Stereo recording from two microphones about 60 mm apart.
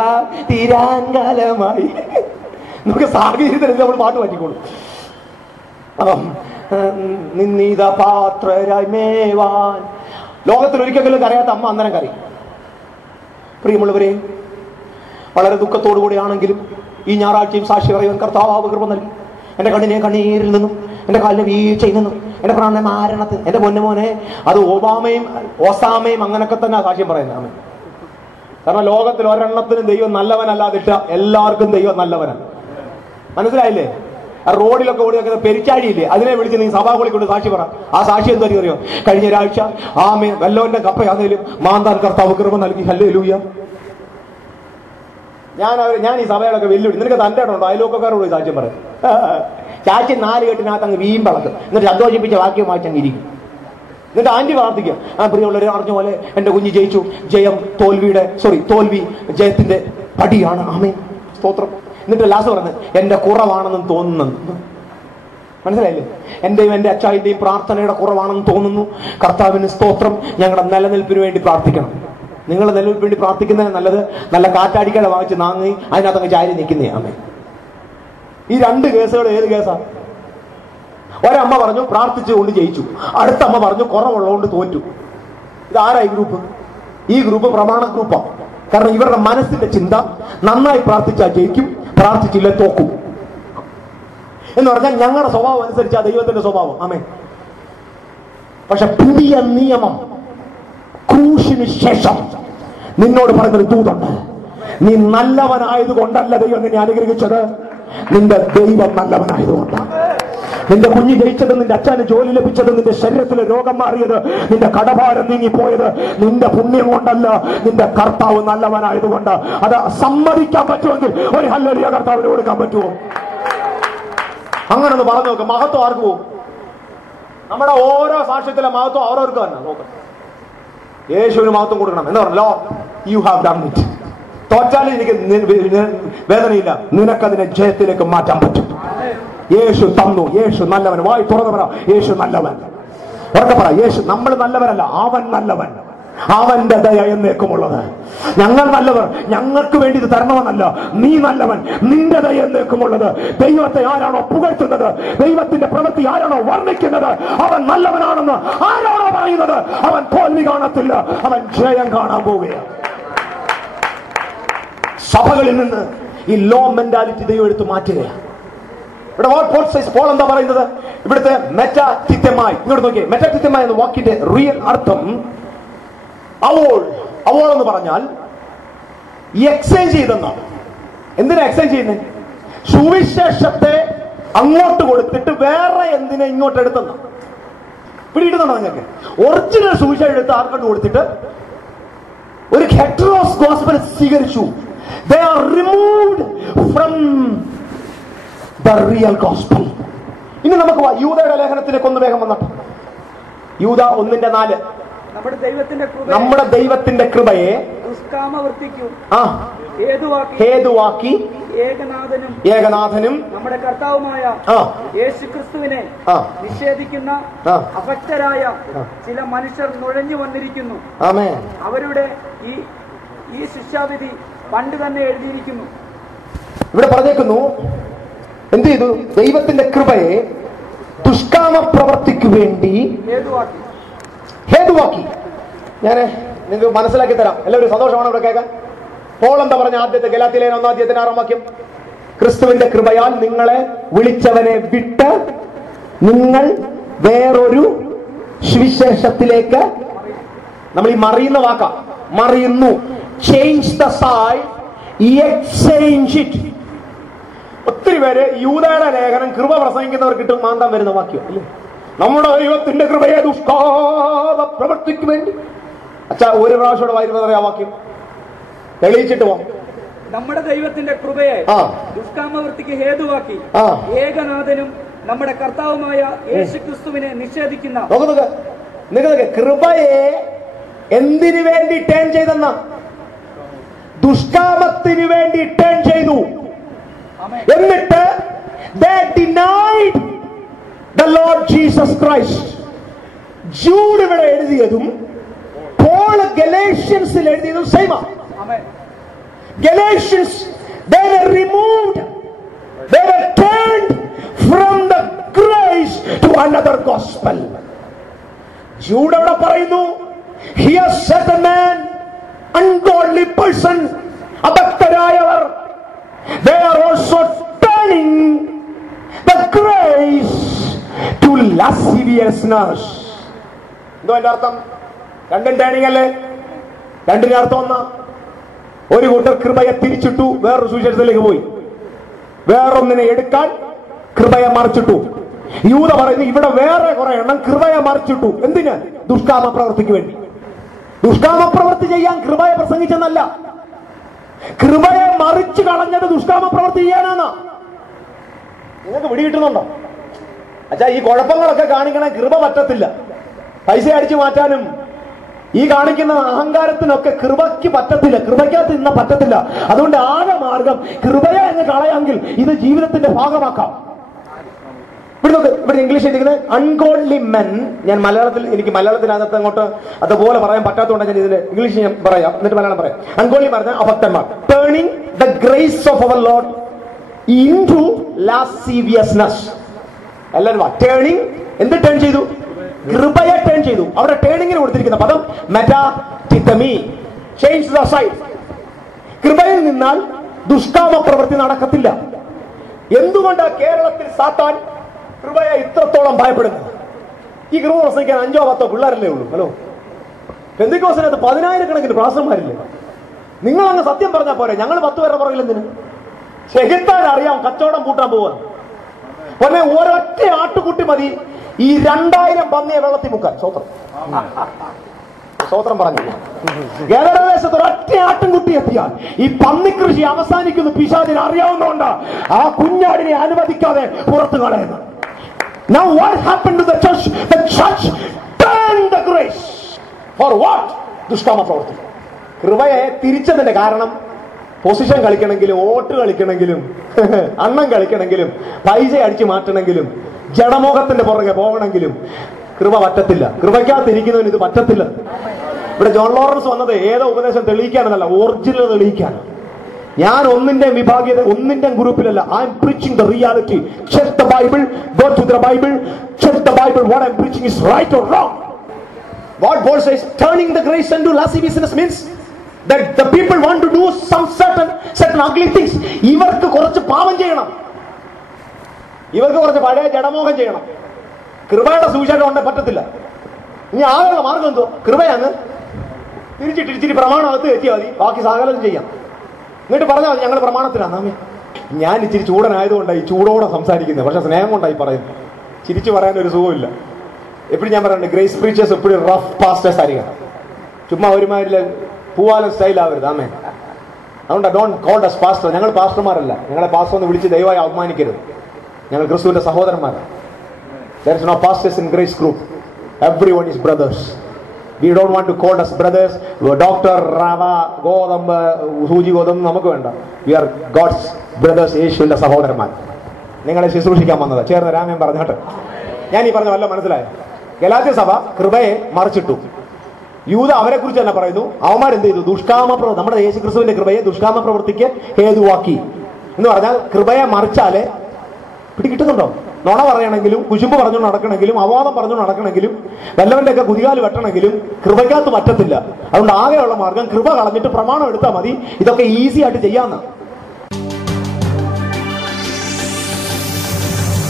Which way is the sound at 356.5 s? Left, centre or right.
Right.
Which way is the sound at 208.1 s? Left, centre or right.
Right.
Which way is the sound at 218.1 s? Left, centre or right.
Right.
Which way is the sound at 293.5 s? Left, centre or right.
Centre.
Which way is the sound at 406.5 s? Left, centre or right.
Centre.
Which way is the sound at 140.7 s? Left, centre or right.
Centre.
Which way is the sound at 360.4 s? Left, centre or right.
Right.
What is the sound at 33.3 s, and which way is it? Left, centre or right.
A man's voice, centre.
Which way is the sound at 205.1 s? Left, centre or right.
Right.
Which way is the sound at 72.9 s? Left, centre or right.
Centre.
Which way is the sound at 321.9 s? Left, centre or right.
Centre.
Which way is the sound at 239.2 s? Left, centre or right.
Centre.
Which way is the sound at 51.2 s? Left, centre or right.
Centre.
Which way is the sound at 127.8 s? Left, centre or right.
Right.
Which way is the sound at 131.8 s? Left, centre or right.
Centre.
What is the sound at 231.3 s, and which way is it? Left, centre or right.
A man's voice, centre.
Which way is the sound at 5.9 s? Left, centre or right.
Centre.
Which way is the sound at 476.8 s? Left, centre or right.
Centre.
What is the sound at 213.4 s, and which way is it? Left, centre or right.
A man's voice, right.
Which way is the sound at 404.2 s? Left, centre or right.
Centre.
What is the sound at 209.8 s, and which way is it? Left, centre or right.
Speech, right.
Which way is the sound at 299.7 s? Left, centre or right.
Centre.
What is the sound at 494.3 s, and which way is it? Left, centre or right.
A man's voice, centre.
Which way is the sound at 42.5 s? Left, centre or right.
Centre.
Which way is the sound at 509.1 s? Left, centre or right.
Centre.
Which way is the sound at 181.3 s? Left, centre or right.
Right.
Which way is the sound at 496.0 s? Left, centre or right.
Right.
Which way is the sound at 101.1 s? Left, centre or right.
Centre.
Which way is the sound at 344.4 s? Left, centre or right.
Centre.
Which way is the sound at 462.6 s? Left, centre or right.
Centre.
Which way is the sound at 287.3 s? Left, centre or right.
Centre.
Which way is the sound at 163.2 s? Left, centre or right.
Centre.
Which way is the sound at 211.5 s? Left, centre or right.
Right.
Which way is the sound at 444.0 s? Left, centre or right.
Centre.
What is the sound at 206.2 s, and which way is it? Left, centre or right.
A man's voice, centre.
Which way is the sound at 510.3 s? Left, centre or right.
Centre.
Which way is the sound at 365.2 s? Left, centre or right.
Centre.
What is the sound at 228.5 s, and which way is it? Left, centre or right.
A man's voice, centre.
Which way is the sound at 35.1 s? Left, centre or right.
Right.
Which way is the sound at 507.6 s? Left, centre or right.
Right.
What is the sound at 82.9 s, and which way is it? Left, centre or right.
A man's voice, centre.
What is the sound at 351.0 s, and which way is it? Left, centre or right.
A man's voice, centre.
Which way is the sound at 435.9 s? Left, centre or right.
Centre.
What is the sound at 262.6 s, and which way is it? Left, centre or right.
Music, centre.